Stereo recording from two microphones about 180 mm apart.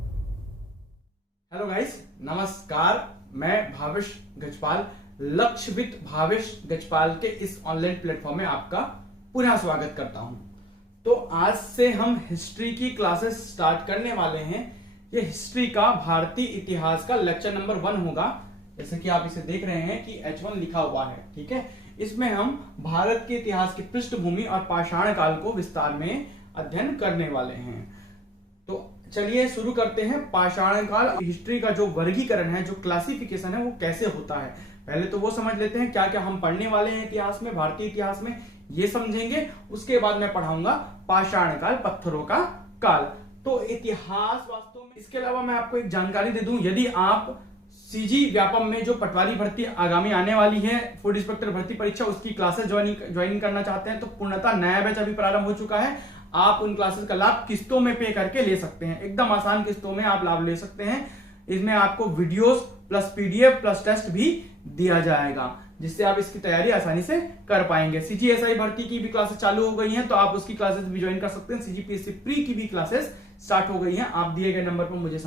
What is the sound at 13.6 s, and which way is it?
Speech, 25° left (ahead or behind).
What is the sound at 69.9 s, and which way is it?
Speech, 10° left (ahead or behind).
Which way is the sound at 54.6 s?
10° left (ahead or behind).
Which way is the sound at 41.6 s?
10° left (ahead or behind).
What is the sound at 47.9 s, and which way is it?
A man's voice, 25° left (ahead or behind).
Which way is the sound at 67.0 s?
10° left (ahead or behind).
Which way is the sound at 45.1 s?
25° left (ahead or behind).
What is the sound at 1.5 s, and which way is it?
Speech, 20° left (ahead or behind).